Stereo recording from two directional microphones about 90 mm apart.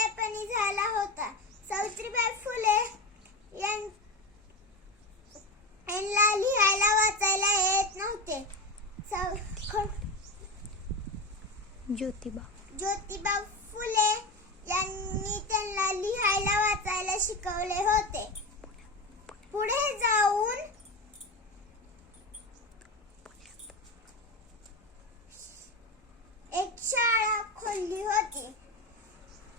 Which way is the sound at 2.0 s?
25° right (ahead or behind).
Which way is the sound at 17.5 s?
25° right (ahead or behind).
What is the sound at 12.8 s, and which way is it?
Child singing, 25° right (ahead or behind).